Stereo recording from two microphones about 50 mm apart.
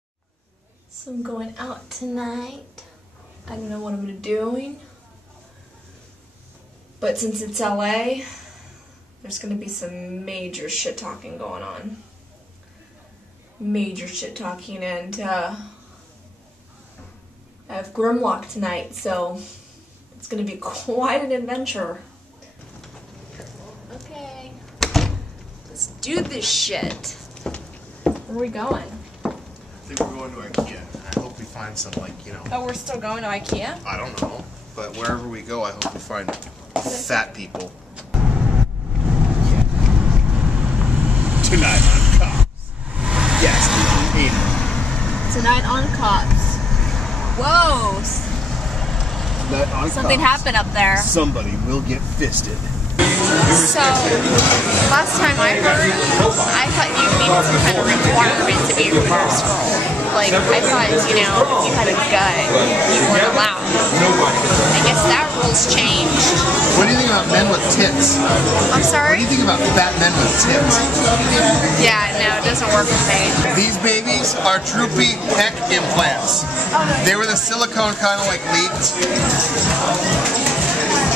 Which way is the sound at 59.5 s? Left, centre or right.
Centre.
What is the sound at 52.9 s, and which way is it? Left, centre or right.
Music, right.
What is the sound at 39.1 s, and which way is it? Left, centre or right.
Vehicle, right.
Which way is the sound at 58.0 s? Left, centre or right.
Centre.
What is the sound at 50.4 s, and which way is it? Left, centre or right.
Speech, centre.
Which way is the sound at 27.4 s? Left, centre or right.
Centre.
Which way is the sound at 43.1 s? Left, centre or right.
Centre.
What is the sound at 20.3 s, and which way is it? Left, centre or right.
Speech, centre.